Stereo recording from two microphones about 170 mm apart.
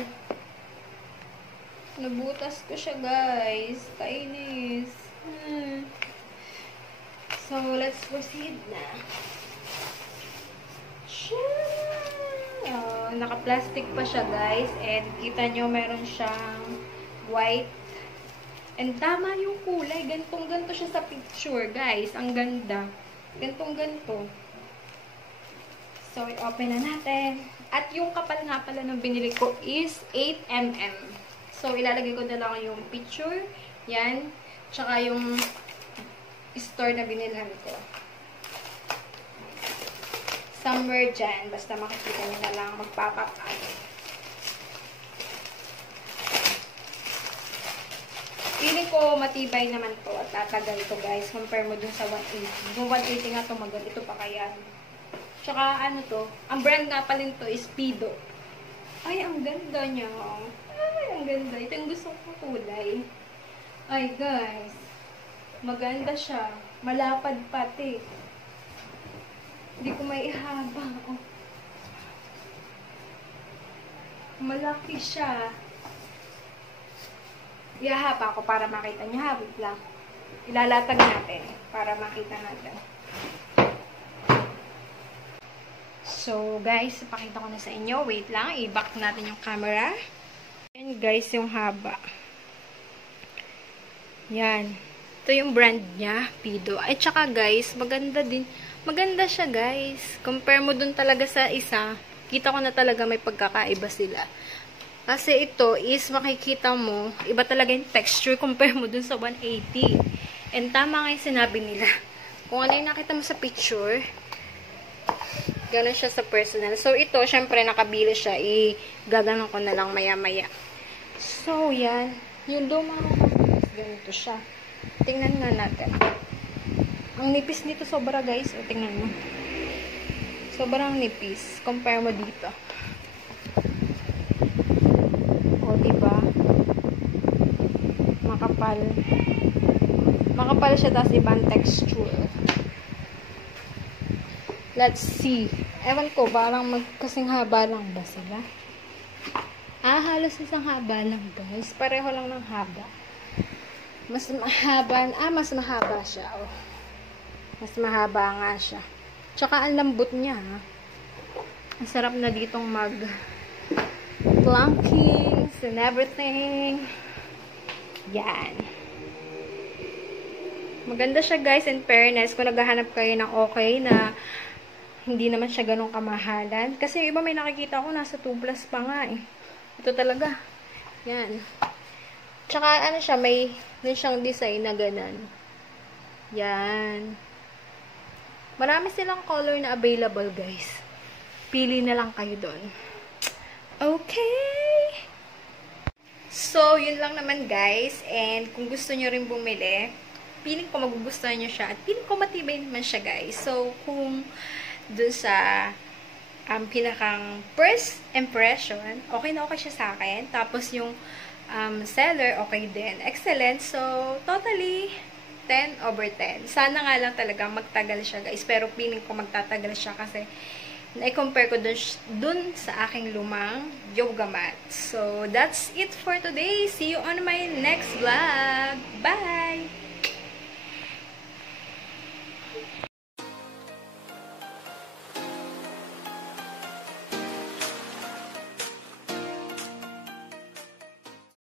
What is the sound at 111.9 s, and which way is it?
A woman's voice, 15° left (ahead or behind).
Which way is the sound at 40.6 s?
5° left (ahead or behind).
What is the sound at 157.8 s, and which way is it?
A woman's voice, 20° left (ahead or behind).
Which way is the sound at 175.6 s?
15° left (ahead or behind).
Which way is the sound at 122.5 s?
30° left (ahead or behind).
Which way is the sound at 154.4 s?
35° left (ahead or behind).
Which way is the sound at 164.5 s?
20° left (ahead or behind).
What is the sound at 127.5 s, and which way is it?
A woman's voice, 5° left (ahead or behind).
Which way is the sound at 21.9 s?
Centre (ahead or behind).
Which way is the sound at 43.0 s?
Centre (ahead or behind).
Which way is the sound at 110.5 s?
Centre (ahead or behind).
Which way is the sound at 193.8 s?
Centre (ahead or behind).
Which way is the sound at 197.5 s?
Centre (ahead or behind).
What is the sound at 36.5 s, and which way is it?
A woman's voice, 5° left (ahead or behind).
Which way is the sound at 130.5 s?
Centre (ahead or behind).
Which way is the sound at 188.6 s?
15° left (ahead or behind).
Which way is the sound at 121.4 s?
10° left (ahead or behind).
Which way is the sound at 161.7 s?
10° left (ahead or behind).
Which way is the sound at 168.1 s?
10° left (ahead or behind).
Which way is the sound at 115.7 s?
15° left (ahead or behind).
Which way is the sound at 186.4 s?
10° left (ahead or behind).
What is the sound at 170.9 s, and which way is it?
A woman's voice, 10° left (ahead or behind).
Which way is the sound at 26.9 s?
Centre (ahead or behind).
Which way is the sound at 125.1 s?
15° left (ahead or behind).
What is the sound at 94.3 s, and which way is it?
A woman's voice, 10° left (ahead or behind).